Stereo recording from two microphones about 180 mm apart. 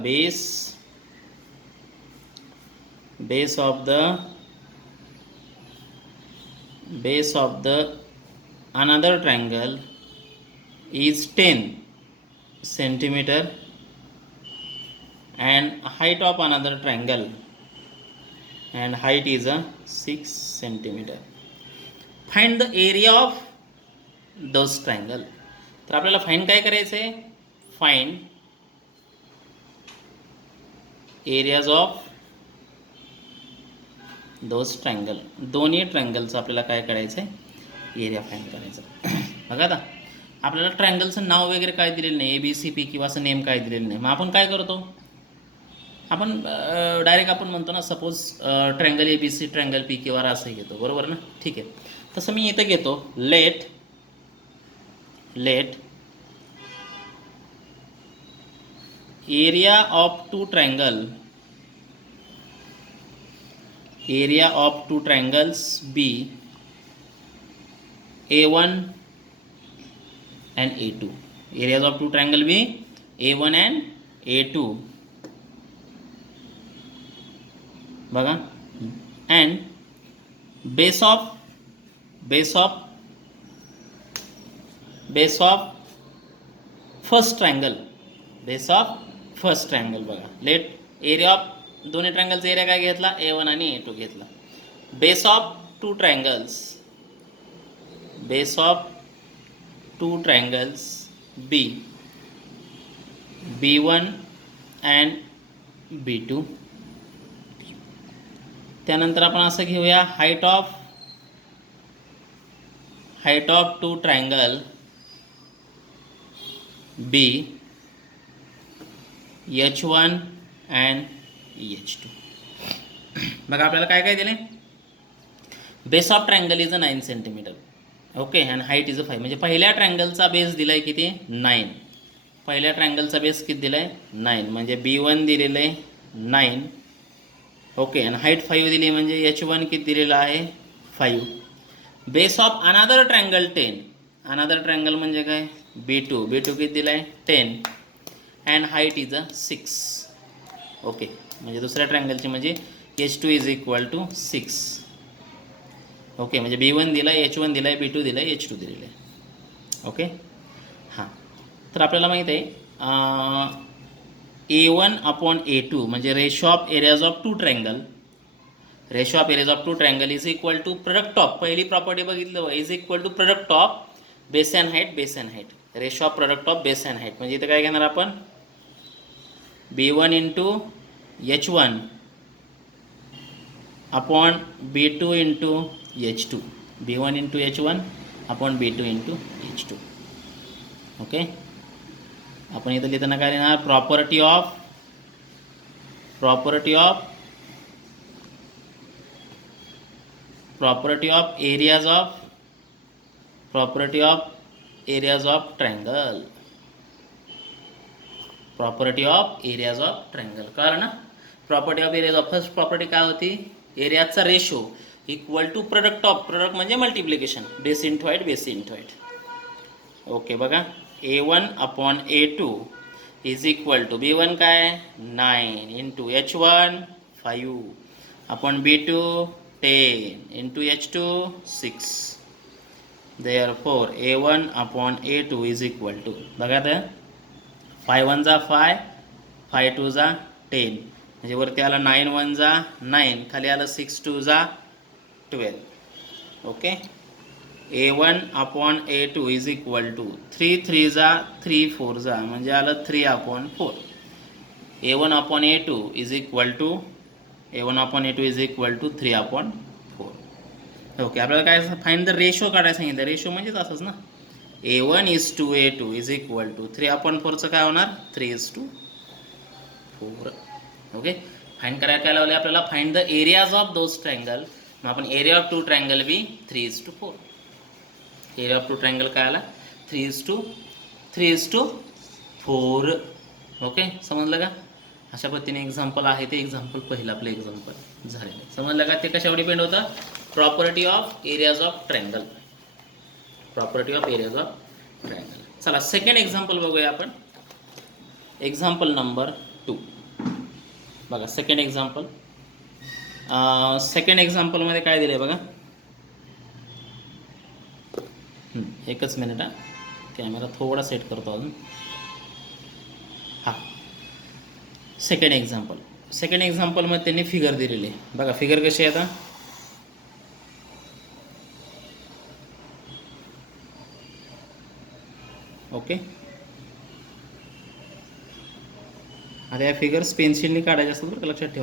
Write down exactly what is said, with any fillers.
base base of the base of the another triangle is ten centimeter and height of another triangle and height is a six centimeter. Find the area of those triangle. तर आपल्याला find काय करायचं आहे? Find areas of those triangle. दोन्ही ट्रायंगलचं आपल्याला काय करायचं आहे? एरिया फाइंड करायचं. बघा आता आपल्याला ट्रायंगलचं नाव वगैरे काय दिलेलं नाही, ए बी सी पी किंवा असं नेम काय दिलेलं नाही. मग आपण काय करतो? आपण डायरेक्ट आपण म्हणतो ना, suppose triangle A B C, triangle P Q R असं घेतो, बरोबर ना? ठीक आहे. तसं मी इथं घेतो late late area of to triangle area of two triangles B A one and A two. Areas of two triangle be A one and A two. बघा. and base of base of base of first triangle base of first triangle बघा. let area of दोन्ही triangles area काय घेतला? A one आणि A two घेतला. base of two triangles base of two triangles B B one and B two. त्यानंतर आपण असं घेऊया height of height of to triangle B H one and H two. बघा आपल्याला काय काय दिले? Base of triangle is a nine centimetre. Okay. And height is a five. म्हणजे पहिल्या ट्रायंगलचा बेस दिला आहे किती? नाईन. पहिल्या ट्रायंगलचा बेस किती दिला आहे? नाईन. म्हणजे बी वन दिलेलं आहे nine. Okay. And height five दिली म्हणजे एच वन किती दिलेला आहे? Five. Base of another triangle ten. अनादर ट्रायंगल म्हणजे काय? बी टू. बी टू किती दिला आहे? Ten. And height is a six. Okay. म्हणजे दुसऱ्या ट्रायंगलची म्हणजे H two is equal to six. Okay. म्हणजे बी वन दिला आहे, एच वन दिला आहे, बी टू दिला आहे, एच टू दिलेलं आहे. ओके. हां. तर आपल्याला माहीत आहे ए वन अपॉन ए टू म्हणजे ratio of areas of to triangle ratio of areas of to triangle is equal to product of, पहिली प्रॉपर्टी बघितलं is equal to product of base and height base and height, ratio of product of base and height म्हणजे इथं काय घेणार आपण बी one into H one upon बी two into H two, बी one into H one upon बी two into H two. Okay, आपण इथं लिहिताना काय लिहिणार property of property of property of areas of property of areas of triangle, property of areas of triangle. कळलं ना, property of areas of first property काय होती एरियाचा ratio equal to product of, product म्हणजे multiplication base into height base into height. Okay बघा ए one upon A two is equal to be one काय nine into H one five upon B to ten into H two six. Therefore A one upon A two is equal to बघा तर five one जा five five to जा ten म्हणजे वरती आला nine one जा nine, खाली आलं सिक्स टू जा twelve. Okay, A one upon A two is equal to three three जा थ्री फोर जा म्हणजे आलं three upon four. A one upon A two is equal to A one upon A two is equal to three upon four. Okay, आपल्याला काय find the ratio काढायला सांगितलं, ratio म्हणजेच असंच ना ए one is to A two is equal to three upon फोरचं काय होणार three is to four. Okay, find करायला काय लावले आपल्याला find the areas of those triangle, मग आपण area of to triangle B three is to four. Area of to triangle काय आला three is to three is to four. Okay, समजलं का, अशा पद्धतीने एक्झाम्पल आहे ते एक्झाम्पल पहिलं आपलं एक्झाम्पल झालेलं आहे. समजलं का, ते कशावर डिपेंड होतं property of areas of triangle, property of areas of triangle. चला सेकंड एक्झाम्पल बघूया आपण, एक्झाम्पल नंबर टू. बघा सेकंड एक्झाम्पल, सेकंड एक्झाम्पलमध्ये काय दिलं आहे बघा, एकच मिनिट हा, कॅमेरा थोडा सेट करतो अजून. हां, सेकंड एक्झाम्पल, सेकंड एक्झाम्पलमध्ये त्यांनी फिगर दिलेली आहे बघा. फिगर कशी आहे आता ओके, आता या फिगर्स पेन्सिलनी काढायचे असतात बरं का, लक्षात ठेवा.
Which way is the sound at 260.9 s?
55° right (ahead or behind).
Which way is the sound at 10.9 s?
40° right (ahead or behind).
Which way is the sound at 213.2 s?
55° right (ahead or behind).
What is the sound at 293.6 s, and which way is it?
Speech, 60° right (ahead or behind).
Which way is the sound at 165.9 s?
45° right (ahead or behind).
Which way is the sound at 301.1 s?
30° right (ahead or behind).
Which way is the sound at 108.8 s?
40° right (ahead or behind).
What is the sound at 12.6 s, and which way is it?
Speech, 40° right (ahead or behind).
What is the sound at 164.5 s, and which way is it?
A man's voice, 45° right (ahead or behind).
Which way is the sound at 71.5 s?
45° right (ahead or behind).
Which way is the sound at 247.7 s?
50° right (ahead or behind).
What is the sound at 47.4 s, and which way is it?
Speech, 45° right (ahead or behind).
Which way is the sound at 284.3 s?
55° right (ahead or behind).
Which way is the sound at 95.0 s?
40° right (ahead or behind).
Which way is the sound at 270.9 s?
50° right (ahead or behind).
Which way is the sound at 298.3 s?
45° right (ahead or behind).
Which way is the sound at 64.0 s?
40° right (ahead or behind).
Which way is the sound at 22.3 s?
50° right (ahead or behind).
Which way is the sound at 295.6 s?
55° right (ahead or behind).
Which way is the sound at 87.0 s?
40° right (ahead or behind).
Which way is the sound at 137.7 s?
45° right (ahead or behind).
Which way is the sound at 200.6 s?
45° right (ahead or behind).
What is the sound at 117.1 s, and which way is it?
Speech, 40° right (ahead or behind).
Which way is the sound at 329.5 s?
50° right (ahead or behind).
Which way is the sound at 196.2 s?
40° right (ahead or behind).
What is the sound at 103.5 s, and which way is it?
Speech, 40° right (ahead or behind).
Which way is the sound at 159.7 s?
45° right (ahead or behind).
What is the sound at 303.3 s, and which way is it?
Speech, 40° right (ahead or behind).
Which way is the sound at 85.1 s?
35° right (ahead or behind).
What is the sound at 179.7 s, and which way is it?
A woman's voice, 40° right (ahead or behind).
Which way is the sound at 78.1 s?
40° right (ahead or behind).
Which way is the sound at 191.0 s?
40° right (ahead or behind).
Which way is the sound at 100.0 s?
40° right (ahead or behind).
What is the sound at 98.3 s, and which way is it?
Speech, 40° right (ahead or behind).